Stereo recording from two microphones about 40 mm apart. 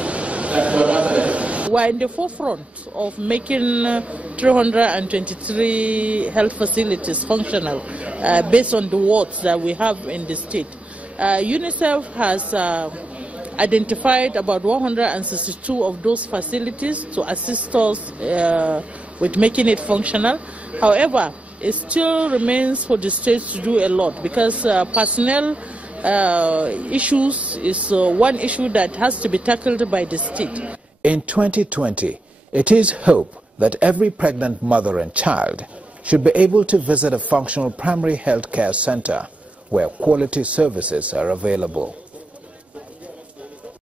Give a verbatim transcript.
We're in the forefront of making three hundred twenty-three health facilities functional uh, based on the wards that we have in the state. Uh, UNICEF has uh, identified about one hundred sixty-two of those facilities to assist us uh, with making it functional. However, it still remains for the states to do a lot because uh, personnel uh, issues is uh, one issue that has to be tackled by the state. In twenty twenty, it is hope that every pregnant mother and child should be able to visit a functional primary health care center where quality services are available.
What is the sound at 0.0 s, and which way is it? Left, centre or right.
A man's voice, right.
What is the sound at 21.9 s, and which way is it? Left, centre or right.
Speech, right.